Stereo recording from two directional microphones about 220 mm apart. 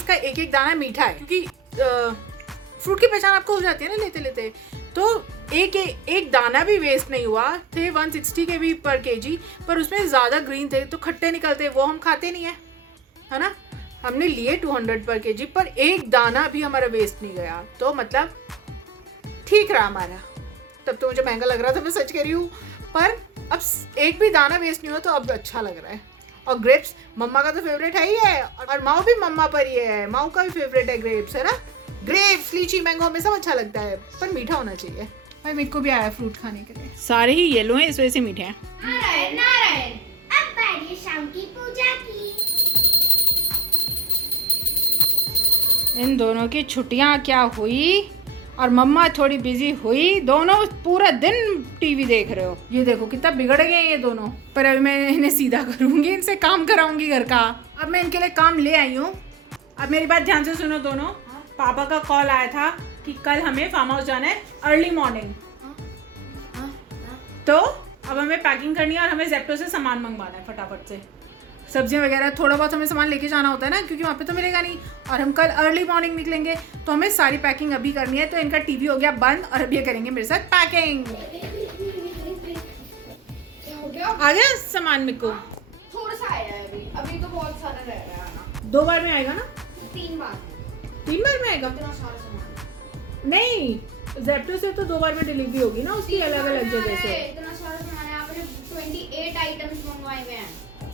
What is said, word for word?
इसका एक एक दाना मीठा है, क्योंकि फ्रूट की पहचान आपको हो जाती है ना लेते लेते। तो एक एक दाना भी वेस्ट नहीं हुआ। थे एक सौ साठ के भी पर केजी, पर उसमें ज़्यादा ग्रीन थे तो खट्टे निकलते, वो हम खाते नहीं है, है ना। हमने लिए दो सौ पर केजी, पर एक दाना भी हमारा वेस्ट नहीं गया, तो मतलब ठीक रहा हमारा। तब तो मुझे महंगा लग रहा था, मैं सच कह रही हूँ, पर अब एक भी दाना वेस्ट नहीं हुआ तो अब अच्छा लग रहा है। और ग्रेप्स मम्मा का तो फेवरेट है ही है, और माओ भी मम्मा पर ही है, माओ का भी फेवरेट है ग्रेप्स, है ना। ग्रेप्स, लीची, मैंगो हमें सब अच्छा लगता है, पर मीठा होना चाहिए। भाई मेरे को भी आया फ्रूट खाने के लिए। सारे ही येलो हैं, इस वजह से मीठे हैं। नारायण नारायण, अब बारी शाम की पूजा की। इन दोनों की छुट्टियां क्या हुई, और मम्मा थोड़ी बिजी हुई, दोनों पूरा दिन टीवी देख रहे हो। ये देखो कितना बिगड़ गए ये दोनों, पर अभी मैं इन्हें सीधा करूंगी, इनसे काम कराऊंगी घर का। अब मैं इनके लिए काम ले आई हूँ। अब मेरी बात ध्यान से सुनो दोनों। पापा का कॉल आया था कि कल हमें फार्म हाउस जाना है अर्ली मॉर्निंग, तो अब हमें पैकिंग करनी है और हमें ज़ेप्टो से सामान मंगवाना है फटाफट से, सब्जियां वगैरह, थोड़ा बहुत हमें सामान लेके जाना होता है ना, क्योंकि वहाँ पे तो मिलेगा नहीं, और हम कल अर्ली मॉर्निंग निकलेंगे, तो हमें सारी पैकिंग अभी करनी है। तो इनका टीवी हो गया बंद और अब ये करेंगे मेरे साथ पैकिंग। आ गया सामान मेरे को? थोड़ा सा आया है अभी, अभी तो बहुत सारा रह रहा है ना। दो बार में आएगा ना? तीन बार तीन बार में आएगा? इतना सारा सामान नहीं, ज़ेप्टो से तो दो बार में डिलीवरी होगी ना उसकी अलग अलग जगह से। इतना सारा सामान है, आपने अट्ठाईस आइटम्स मंगवाए हुए हैं।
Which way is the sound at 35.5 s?
25° right (ahead or behind).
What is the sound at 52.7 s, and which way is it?
A woman's voice, 15° right (ahead or behind).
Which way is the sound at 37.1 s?
5° right (ahead or behind).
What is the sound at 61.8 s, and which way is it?
Speech, 5° right (ahead or behind).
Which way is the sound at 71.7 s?
5° right (ahead or behind).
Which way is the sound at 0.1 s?
10° right (ahead or behind).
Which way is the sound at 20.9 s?
10° right (ahead or behind).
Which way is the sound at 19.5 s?
10° right (ahead or behind).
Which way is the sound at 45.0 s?
Centre (ahead or behind).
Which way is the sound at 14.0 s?
10° right (ahead or behind).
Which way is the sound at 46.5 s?
Centre (ahead or behind).